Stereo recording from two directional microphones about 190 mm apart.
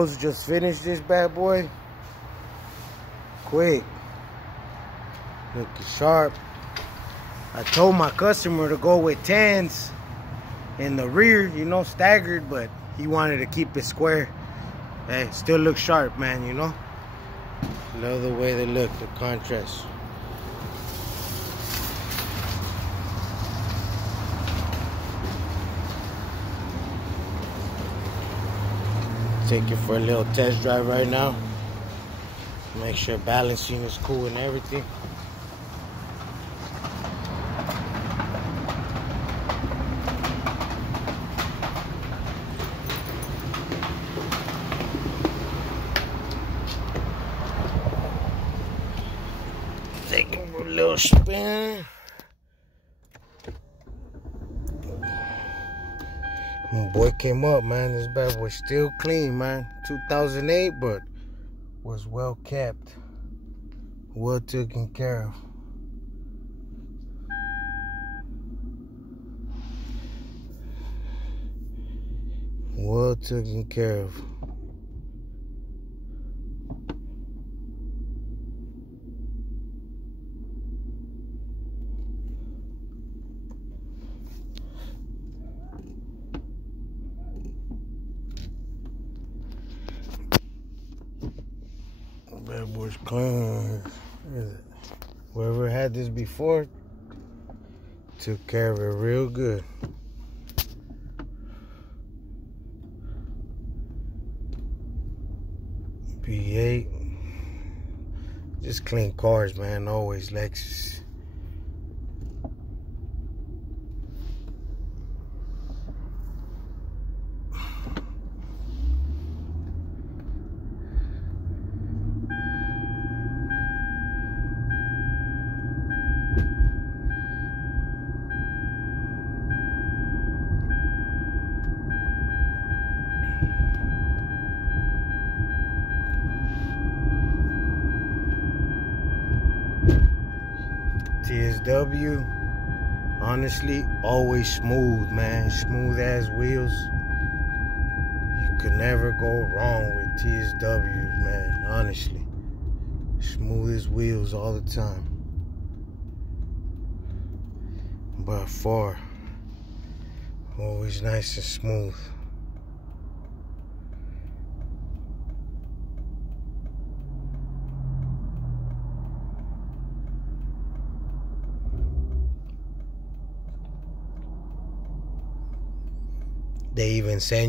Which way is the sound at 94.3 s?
25° right (ahead or behind).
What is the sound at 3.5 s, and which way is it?
Speech, 15° right (ahead or behind).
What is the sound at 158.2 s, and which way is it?
Speech, 15° right (ahead or behind).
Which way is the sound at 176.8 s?
Centre (ahead or behind).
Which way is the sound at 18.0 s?
25° right (ahead or behind).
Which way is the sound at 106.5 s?
15° right (ahead or behind).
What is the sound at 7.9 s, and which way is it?
Speech, 10° right (ahead or behind).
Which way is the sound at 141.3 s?
15° right (ahead or behind).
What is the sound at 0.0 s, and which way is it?
Speech, 15° right (ahead or behind).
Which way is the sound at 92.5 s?
5° left (ahead or behind).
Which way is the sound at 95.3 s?
10° right (ahead or behind).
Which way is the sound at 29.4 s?
25° right (ahead or behind).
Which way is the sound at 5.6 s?
25° right (ahead or behind).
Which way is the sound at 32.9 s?
30° right (ahead or behind).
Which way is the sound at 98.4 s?
20° right (ahead or behind).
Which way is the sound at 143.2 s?
15° right (ahead or behind).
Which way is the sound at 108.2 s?
20° right (ahead or behind).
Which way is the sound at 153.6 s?
25° right (ahead or behind).